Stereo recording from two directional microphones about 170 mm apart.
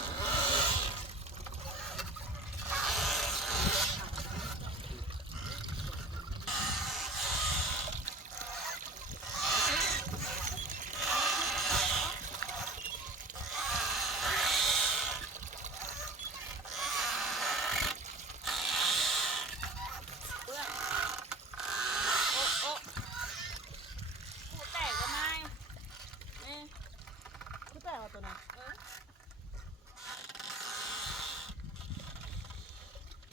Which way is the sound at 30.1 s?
Centre (ahead or behind).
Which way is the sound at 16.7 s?
Centre (ahead or behind).